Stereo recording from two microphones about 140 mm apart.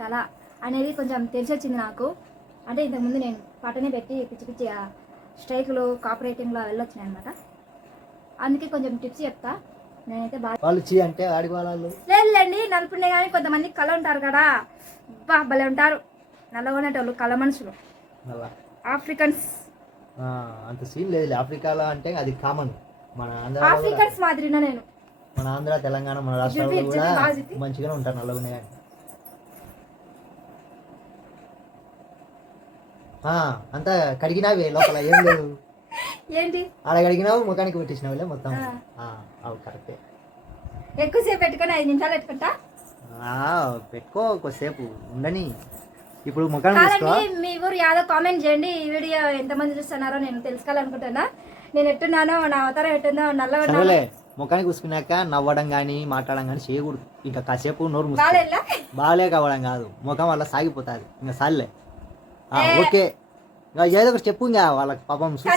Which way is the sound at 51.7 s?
15° right (ahead or behind).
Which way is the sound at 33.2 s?
30° left (ahead or behind).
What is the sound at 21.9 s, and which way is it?
A man's voice, 40° left (ahead or behind).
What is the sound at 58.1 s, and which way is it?
A woman's voice, centre (ahead or behind).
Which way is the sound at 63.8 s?
30° left (ahead or behind).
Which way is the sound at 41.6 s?
15° right (ahead or behind).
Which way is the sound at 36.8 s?
30° left (ahead or behind).